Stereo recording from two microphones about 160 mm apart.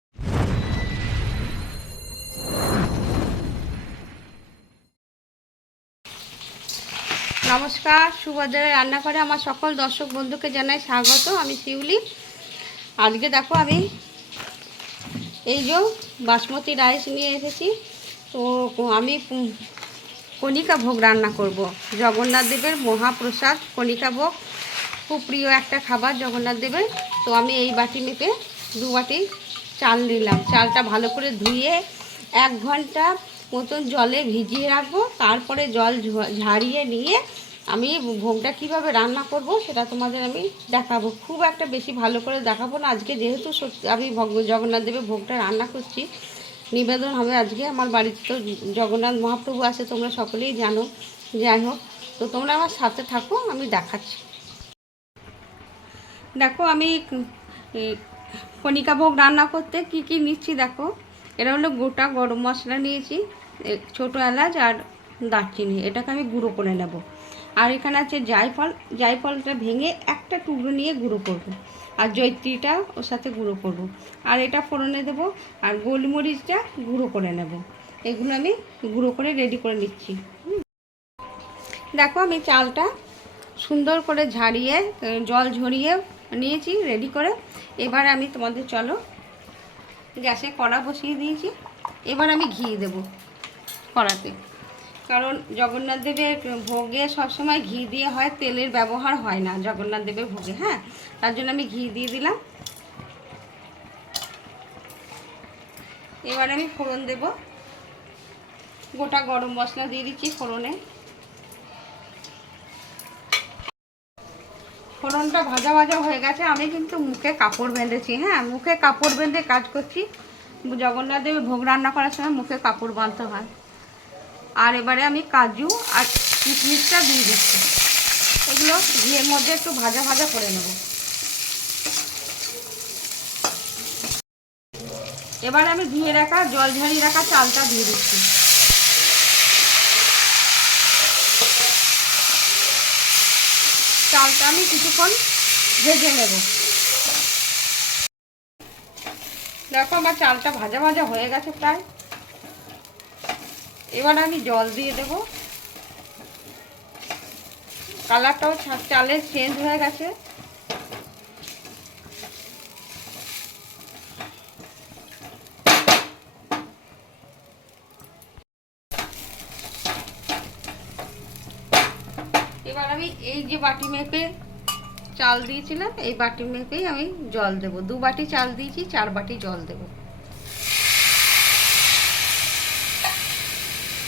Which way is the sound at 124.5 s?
20° right (ahead or behind).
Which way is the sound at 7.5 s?
20° right (ahead or behind).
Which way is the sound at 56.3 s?
35° right (ahead or behind).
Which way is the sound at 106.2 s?
60° right (ahead or behind).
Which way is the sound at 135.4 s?
30° right (ahead or behind).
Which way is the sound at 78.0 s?
60° right (ahead or behind).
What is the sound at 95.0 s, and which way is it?
Speech, 45° right (ahead or behind).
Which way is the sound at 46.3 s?
35° right (ahead or behind).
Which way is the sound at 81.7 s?
25° right (ahead or behind).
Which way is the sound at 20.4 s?
30° right (ahead or behind).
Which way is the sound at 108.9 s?
45° right (ahead or behind).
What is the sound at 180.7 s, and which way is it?
Hiss, 20° right (ahead or behind).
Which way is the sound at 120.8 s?
30° right (ahead or behind).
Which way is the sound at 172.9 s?
55° right (ahead or behind).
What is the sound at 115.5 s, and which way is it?
Speech, 25° right (ahead or behind).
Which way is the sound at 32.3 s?
30° right (ahead or behind).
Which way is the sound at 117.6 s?
15° right (ahead or behind).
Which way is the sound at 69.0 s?
40° right (ahead or behind).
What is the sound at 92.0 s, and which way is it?
A woman's voice, 30° right (ahead or behind).